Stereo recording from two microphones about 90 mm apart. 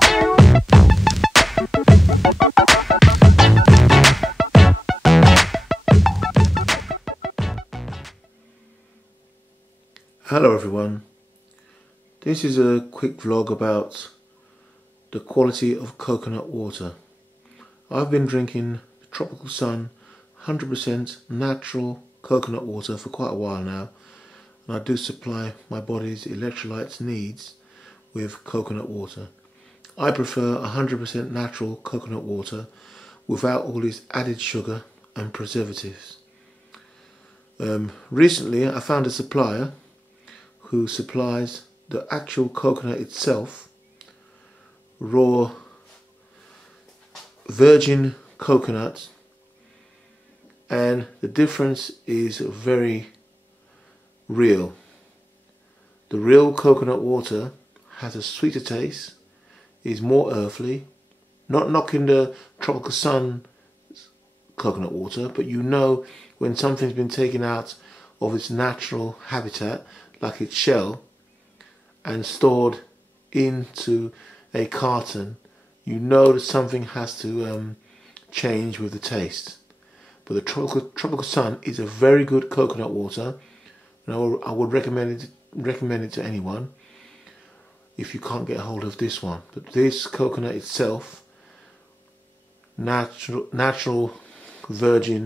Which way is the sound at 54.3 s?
Centre (ahead or behind).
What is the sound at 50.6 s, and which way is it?
Speech, 5° left (ahead or behind).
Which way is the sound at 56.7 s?
15° left (ahead or behind).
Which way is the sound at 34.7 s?
Centre (ahead or behind).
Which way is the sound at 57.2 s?
Centre (ahead or behind).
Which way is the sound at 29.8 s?
Centre (ahead or behind).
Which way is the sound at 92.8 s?
Centre (ahead or behind).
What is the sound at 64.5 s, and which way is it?
Speech, 5° left (ahead or behind).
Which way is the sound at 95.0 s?
Centre (ahead or behind).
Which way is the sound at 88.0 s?
5° right (ahead or behind).